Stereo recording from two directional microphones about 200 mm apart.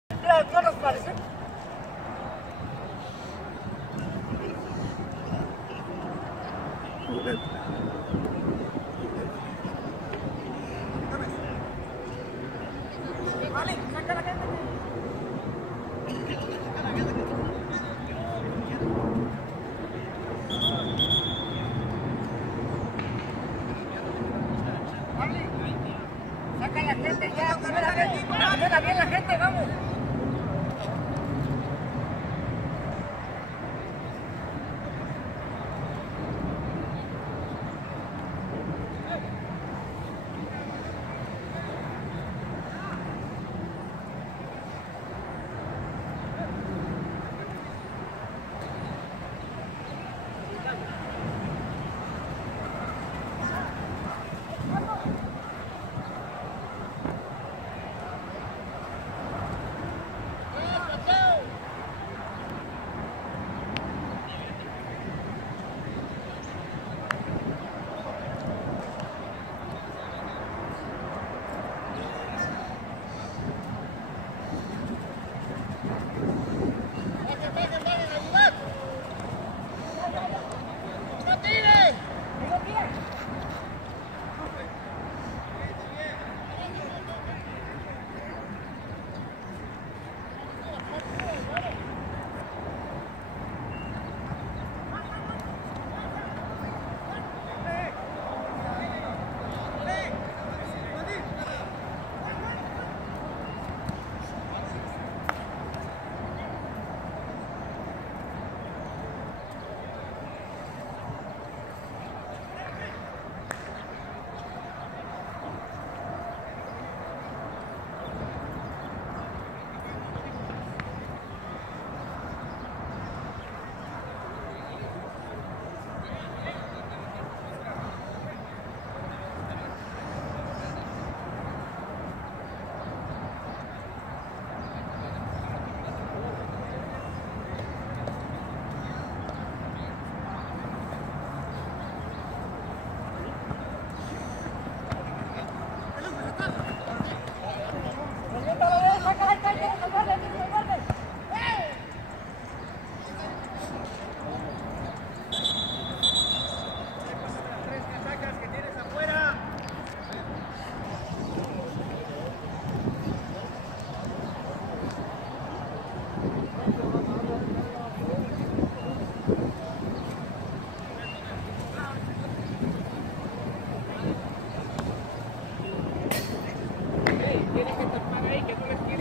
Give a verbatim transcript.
Teraz parece. Saca la gente ya, saca bien la gente, vamos.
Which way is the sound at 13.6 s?
10° left (ahead or behind).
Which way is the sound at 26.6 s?
Centre (ahead or behind).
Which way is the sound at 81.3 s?
60° right (ahead or behind).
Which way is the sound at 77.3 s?
55° right (ahead or behind).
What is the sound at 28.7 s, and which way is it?
Speech, 5° right (ahead or behind).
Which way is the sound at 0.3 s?
Centre (ahead or behind).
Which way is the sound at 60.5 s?
60° right (ahead or behind).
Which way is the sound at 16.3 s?
50° left (ahead or behind).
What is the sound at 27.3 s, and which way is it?
Speech, centre (ahead or behind).